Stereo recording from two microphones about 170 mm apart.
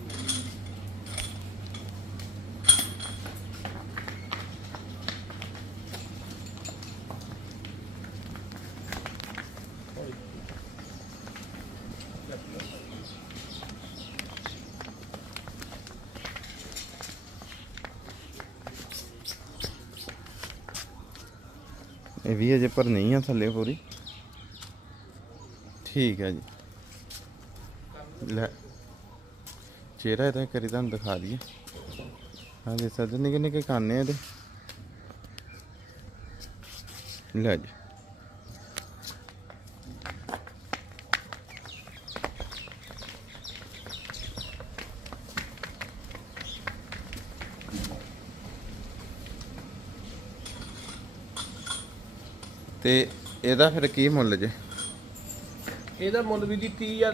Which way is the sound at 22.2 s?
15° right (ahead or behind).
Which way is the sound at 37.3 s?
10° right (ahead or behind).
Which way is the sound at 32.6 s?
20° right (ahead or behind).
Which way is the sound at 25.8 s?
15° right (ahead or behind).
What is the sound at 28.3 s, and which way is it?
Speech, 15° right (ahead or behind).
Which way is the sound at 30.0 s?
15° right (ahead or behind).